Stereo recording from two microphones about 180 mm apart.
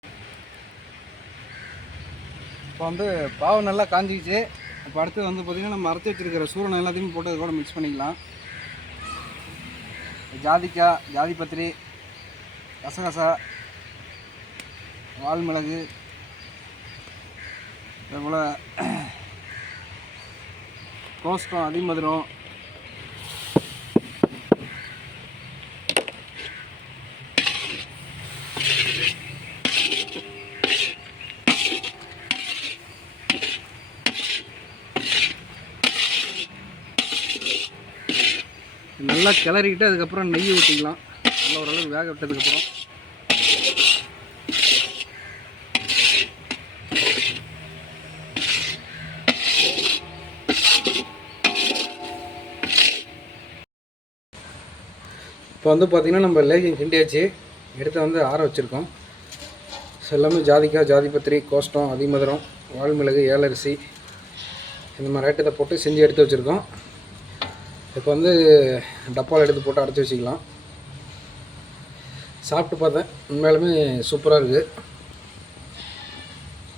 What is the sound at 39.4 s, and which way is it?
Speech, 30° right (ahead or behind).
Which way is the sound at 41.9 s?
20° right (ahead or behind).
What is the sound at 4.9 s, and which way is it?
Speech, 40° right (ahead or behind).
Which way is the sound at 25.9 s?
45° right (ahead or behind).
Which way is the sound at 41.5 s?
30° right (ahead or behind).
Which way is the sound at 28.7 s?
Centre (ahead or behind).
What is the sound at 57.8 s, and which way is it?
A man's voice, 10° right (ahead or behind).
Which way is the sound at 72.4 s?
Centre (ahead or behind).